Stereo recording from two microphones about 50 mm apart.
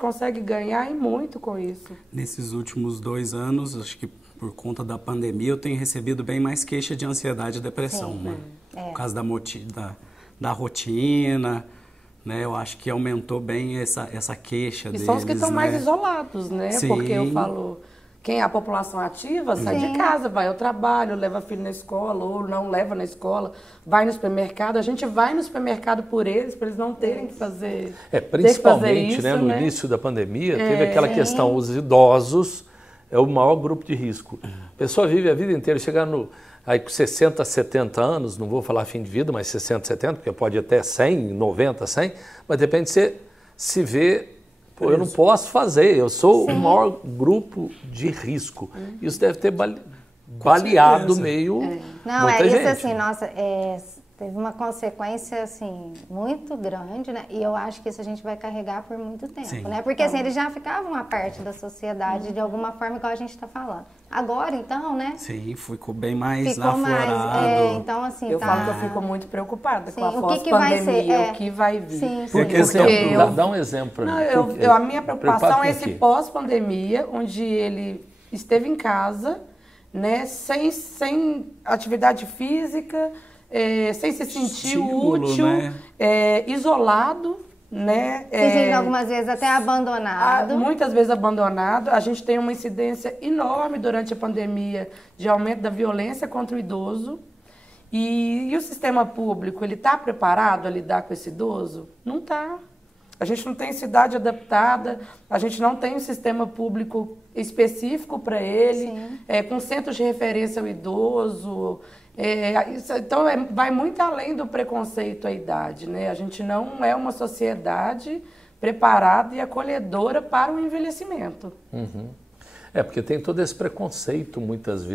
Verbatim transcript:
consegue ganhar e muito com isso. Nesses últimos dois anos, acho que por conta da pandemia, eu tenho recebido bem mais queixa de ansiedade e depressão, Sim, né? É. Por causa da, da, da rotina, né? Eu acho que aumentou bem essa, essa queixa e deles. E são os que estão né? mais isolados, né? Sim. Porque eu falo, quem é a população ativa sai Sim. de casa, vai ao trabalho, leva filho na escola ou não leva na escola, vai no supermercado. A gente vai no supermercado por eles, para eles não terem que fazer É, principalmente, fazer isso, né? No né? início da pandemia, é. teve aquela questão, os idosos é o maior grupo de risco. A pessoa vive a vida inteira, chegar no, aí com sessenta, setenta anos, não vou falar fim de vida, mas sessenta, setenta, porque pode ir até cem, noventa, cem, mas depende de você se vê, pô, eu não posso fazer, eu sou Sim. o maior grupo de risco. Uhum. Isso deve ter bali, baleado meio é. Não, muita é isso gente. Assim, nossa, é, teve uma consequência assim, muito grande, né? E eu acho que isso a gente vai carregar por muito tempo, Sim. né? Porque assim, eles já ficavam uma parte da sociedade uhum. de alguma forma, igual a gente está falando. Agora, então, né? Sim, ficou bem mais ficou aflorado. Mais, é, então, assim, eu tá... falo que eu fico muito preocupada Sim, com a pós-pandemia, o, é... o que vai vir. Sim, Por Porque exemplo, eu... dá, dá um exemplo para mim. Eu, eu, a minha preocupação é esse pós-pandemia, onde ele esteve em casa, né? Sem, sem atividade física, É, sem se sentir Estímulo, útil, né? é, isolado, né? Se sentindo é, algumas vezes até abandonado. A, muitas vezes abandonado. A gente tem uma incidência enorme durante a pandemia de aumento da violência contra o idoso. E, e o sistema público, ele está preparado a lidar com esse idoso? Não está. A gente não tem cidade adaptada, a gente não tem um sistema público específico para ele, é, com centros de referência ao idoso. É, isso, então, é, vai muito além do preconceito à idade, né? A gente não é uma sociedade preparada e acolhedora para o envelhecimento. Uhum. É, porque tem todo esse preconceito, muitas vezes.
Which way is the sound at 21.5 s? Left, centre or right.
Left.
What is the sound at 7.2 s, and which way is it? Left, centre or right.
A woman's voice, centre.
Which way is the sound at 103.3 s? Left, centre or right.
Left.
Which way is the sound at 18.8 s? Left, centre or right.
Left.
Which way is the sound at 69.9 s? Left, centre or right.
Centre.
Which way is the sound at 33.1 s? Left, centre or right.
Right.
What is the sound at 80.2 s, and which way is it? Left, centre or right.
A woman's voice, centre.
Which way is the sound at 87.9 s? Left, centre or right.
Left.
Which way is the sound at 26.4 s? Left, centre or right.
Left.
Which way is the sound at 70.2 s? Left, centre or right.
Left.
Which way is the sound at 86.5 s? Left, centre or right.
Centre.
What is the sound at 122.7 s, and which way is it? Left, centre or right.
Speech, centre.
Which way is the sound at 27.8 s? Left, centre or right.
Centre.